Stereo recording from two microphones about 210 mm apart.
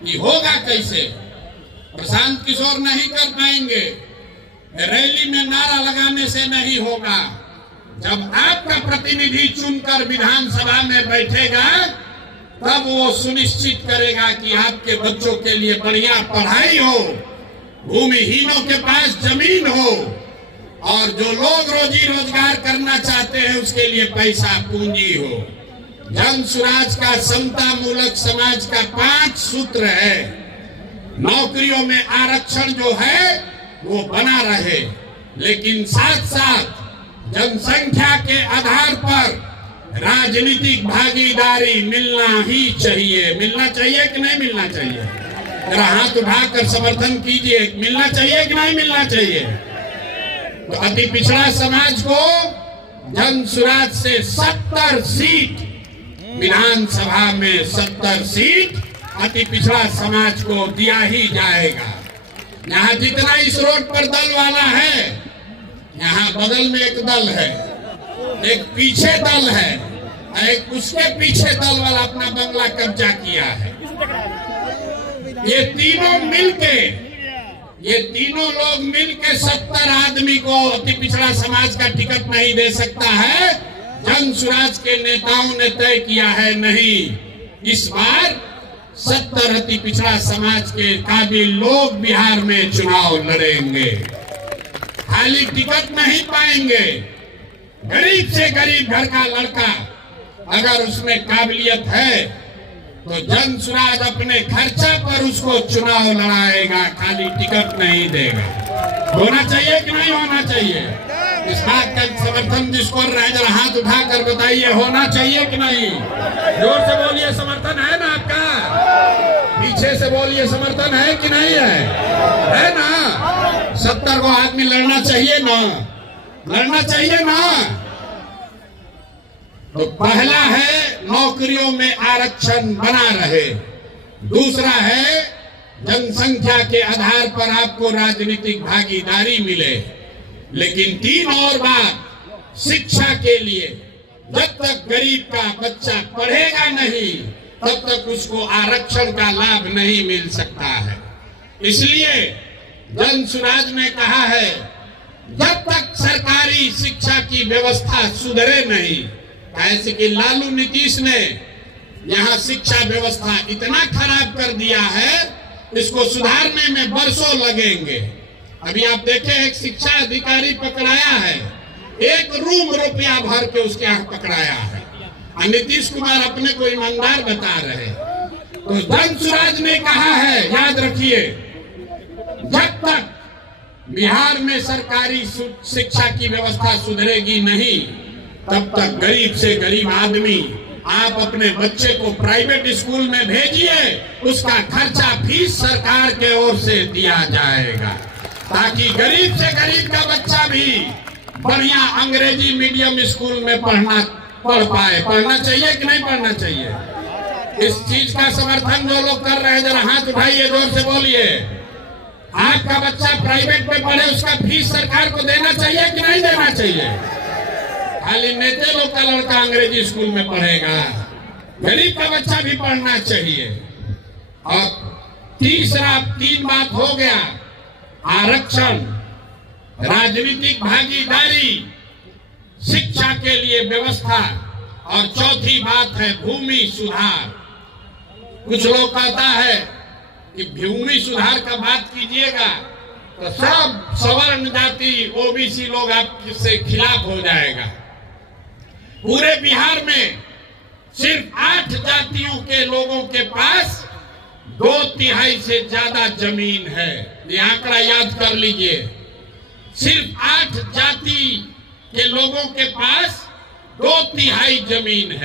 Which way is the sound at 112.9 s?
70° right (ahead or behind).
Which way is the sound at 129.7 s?
45° right (ahead or behind).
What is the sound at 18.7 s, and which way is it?
A man's voice, 70° right (ahead or behind).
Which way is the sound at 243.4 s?
50° right (ahead or behind).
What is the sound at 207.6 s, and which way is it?
A man's voice, 45° right (ahead or behind).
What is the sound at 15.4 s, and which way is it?
A man's voice, 50° right (ahead or behind).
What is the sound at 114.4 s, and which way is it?
A man's voice, 55° right (ahead or behind).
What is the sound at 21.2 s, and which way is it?
A man's voice, 65° right (ahead or behind).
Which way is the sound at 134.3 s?
45° right (ahead or behind).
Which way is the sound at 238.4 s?
45° right (ahead or behind).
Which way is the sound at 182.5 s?
45° right (ahead or behind).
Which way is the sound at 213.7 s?
50° right (ahead or behind).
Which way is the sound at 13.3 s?
55° right (ahead or behind).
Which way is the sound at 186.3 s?
45° right (ahead or behind).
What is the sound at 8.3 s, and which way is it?
A man's voice, 55° right (ahead or behind).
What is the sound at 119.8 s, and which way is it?
A man's voice, 20° left (ahead or behind).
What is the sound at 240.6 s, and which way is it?
A man's voice, 45° right (ahead or behind).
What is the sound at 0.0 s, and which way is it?
A man's voice, 65° right (ahead or behind).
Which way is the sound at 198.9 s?
50° right (ahead or behind).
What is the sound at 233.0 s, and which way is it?
A man's voice, 50° right (ahead or behind).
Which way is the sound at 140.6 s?
45° right (ahead or behind).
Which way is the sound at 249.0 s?
45° right (ahead or behind).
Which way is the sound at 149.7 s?
50° right (ahead or behind).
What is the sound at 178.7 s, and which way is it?
A man's voice, 45° right (ahead or behind).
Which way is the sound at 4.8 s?
65° right (ahead or behind).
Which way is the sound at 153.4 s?
50° right (ahead or behind).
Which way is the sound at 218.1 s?
50° right (ahead or behind).